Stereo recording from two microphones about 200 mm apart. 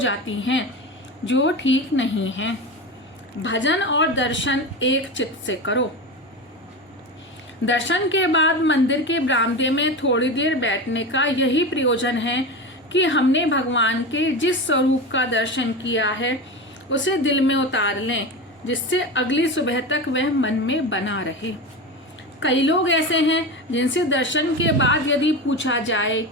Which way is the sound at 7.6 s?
65° left (ahead or behind).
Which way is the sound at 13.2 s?
65° left (ahead or behind).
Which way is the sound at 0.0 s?
70° left (ahead or behind).